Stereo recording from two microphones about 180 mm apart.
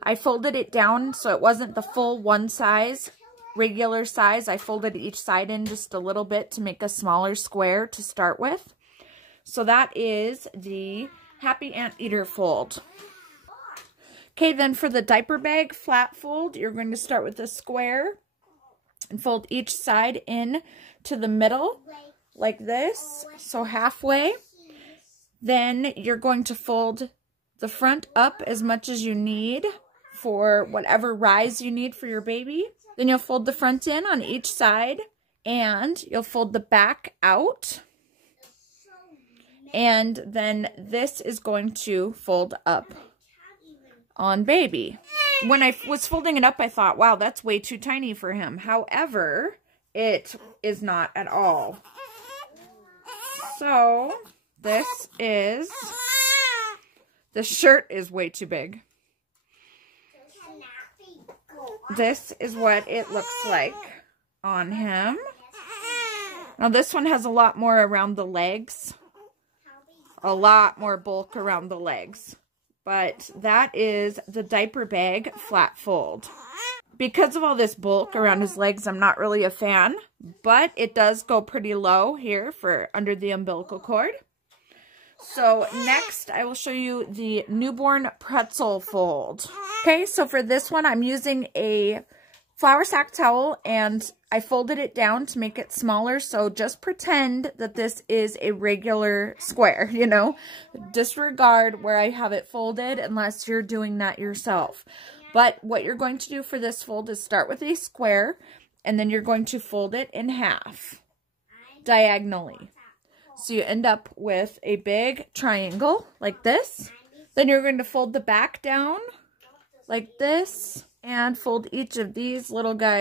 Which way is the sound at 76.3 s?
15° right (ahead or behind).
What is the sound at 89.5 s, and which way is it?
A woman's voice, 15° right (ahead or behind).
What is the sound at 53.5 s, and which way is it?
Speech, 50° right (ahead or behind).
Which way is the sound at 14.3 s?
35° right (ahead or behind).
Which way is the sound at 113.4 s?
25° right (ahead or behind).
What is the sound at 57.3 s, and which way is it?
Speech, 50° right (ahead or behind).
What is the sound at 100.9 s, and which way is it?
Speech, 35° right (ahead or behind).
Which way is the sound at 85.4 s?
60° right (ahead or behind).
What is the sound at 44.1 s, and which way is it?
Speech, 35° right (ahead or behind).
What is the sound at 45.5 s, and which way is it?
Speech, 45° right (ahead or behind).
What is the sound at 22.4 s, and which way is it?
A woman's voice, 15° right (ahead or behind).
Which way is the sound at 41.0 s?
35° right (ahead or behind).